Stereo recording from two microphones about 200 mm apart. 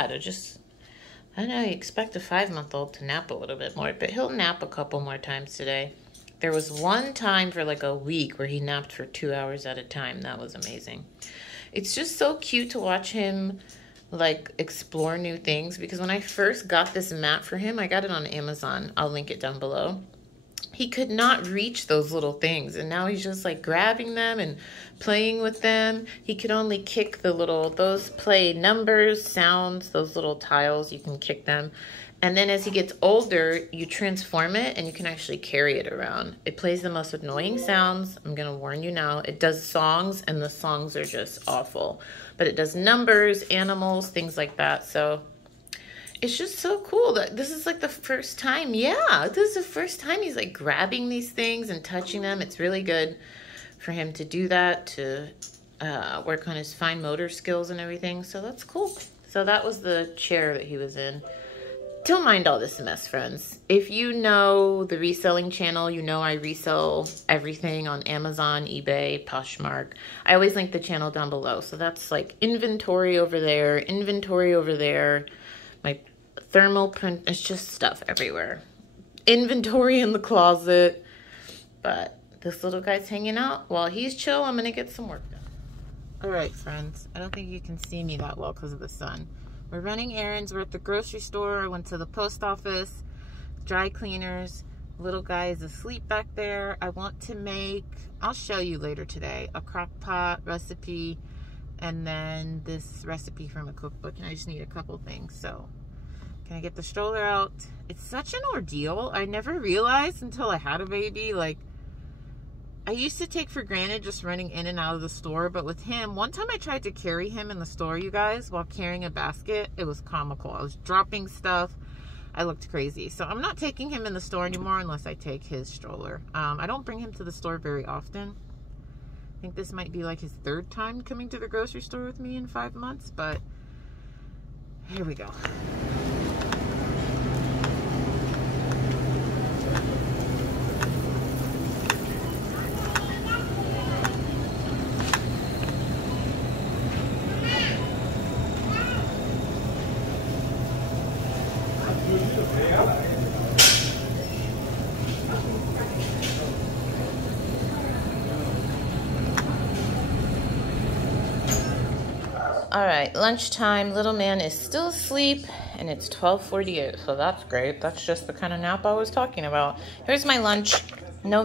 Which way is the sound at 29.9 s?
35° left (ahead or behind).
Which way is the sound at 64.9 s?
5° left (ahead or behind).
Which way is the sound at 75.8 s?
10° left (ahead or behind).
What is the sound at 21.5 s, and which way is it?
Speech, centre (ahead or behind).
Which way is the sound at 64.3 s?
10° left (ahead or behind).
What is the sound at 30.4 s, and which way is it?
Speech, 10° left (ahead or behind).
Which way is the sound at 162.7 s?
Centre (ahead or behind).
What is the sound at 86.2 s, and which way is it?
Speech, 15° right (ahead or behind).